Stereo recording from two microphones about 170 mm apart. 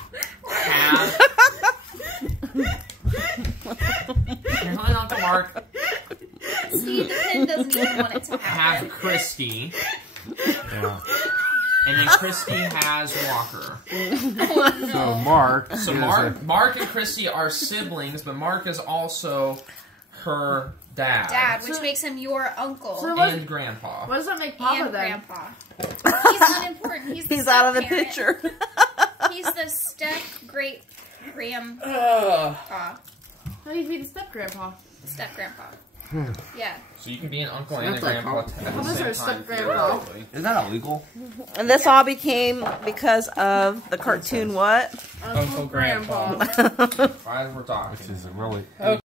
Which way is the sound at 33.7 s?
10° right (ahead or behind).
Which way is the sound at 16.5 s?
25° right (ahead or behind).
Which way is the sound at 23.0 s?
20° right (ahead or behind).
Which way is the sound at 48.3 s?
20° right (ahead or behind).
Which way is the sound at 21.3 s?
5° left (ahead or behind).